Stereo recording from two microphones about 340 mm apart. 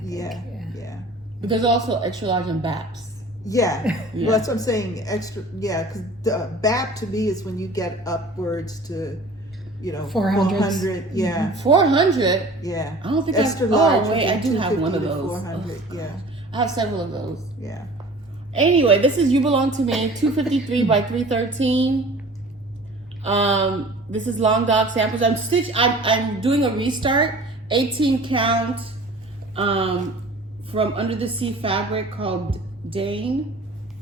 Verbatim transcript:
Yeah, yeah. yeah. But there's also extra large and B A Ps. Yeah, yeah. Well, that's what I'm saying. Extra, yeah, because the B A P to me is when you get upwards to, you know, four hundred. Yeah, mm-hmm. four hundred. Yeah, I don't think extra I've, large. Oh wait, I do have one of those. Four hundred. Oh, yeah, I have several of those. Yeah. Anyway, this is You Belong to Me, two fifty-three by three thirteen. Um, this is Long Dog samples. I'm stitch. I'm I'm doing a restart. eighteen count. Um, from Under the Sea fabric called Dane.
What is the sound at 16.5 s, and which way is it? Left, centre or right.
A woman's voice, centre.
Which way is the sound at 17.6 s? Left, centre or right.
Centre.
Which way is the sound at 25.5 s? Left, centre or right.
Centre.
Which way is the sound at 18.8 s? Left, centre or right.
Centre.